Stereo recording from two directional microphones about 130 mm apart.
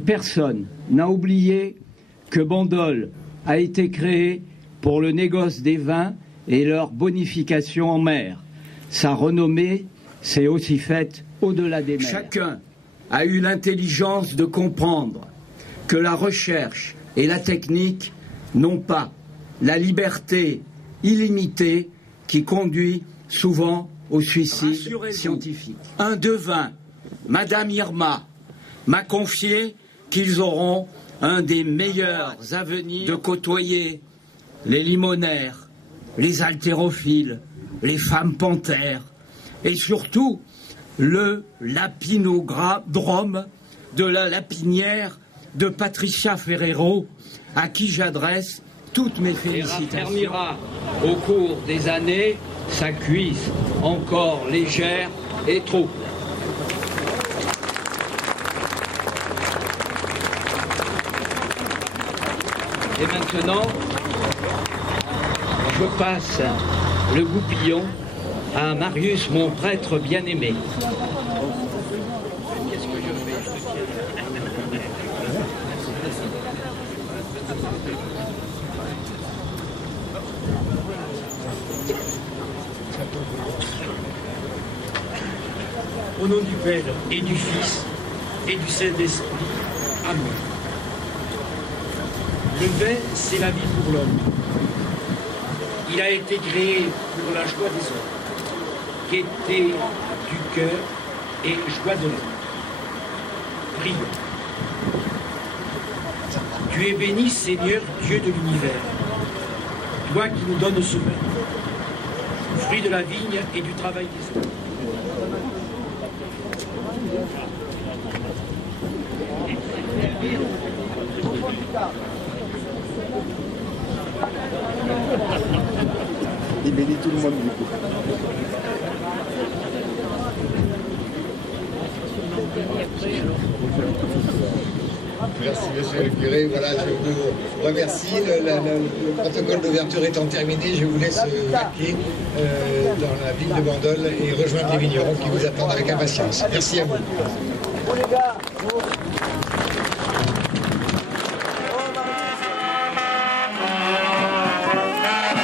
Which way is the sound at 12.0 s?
25° right (ahead or behind).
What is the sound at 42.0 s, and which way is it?
A man's voice, 25° right (ahead or behind).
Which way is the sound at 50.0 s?
Centre (ahead or behind).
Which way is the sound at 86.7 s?
5° left (ahead or behind).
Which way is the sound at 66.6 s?
35° right (ahead or behind).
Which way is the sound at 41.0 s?
25° left (ahead or behind).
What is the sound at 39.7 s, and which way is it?
A man's voice, 25° right (ahead or behind).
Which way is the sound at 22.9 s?
25° right (ahead or behind).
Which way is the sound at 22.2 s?
25° right (ahead or behind).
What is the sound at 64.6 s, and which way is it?
Run, 15° left (ahead or behind).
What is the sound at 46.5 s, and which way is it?
Speech, 30° right (ahead or behind).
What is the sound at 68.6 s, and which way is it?
A man's voice, 5° left (ahead or behind).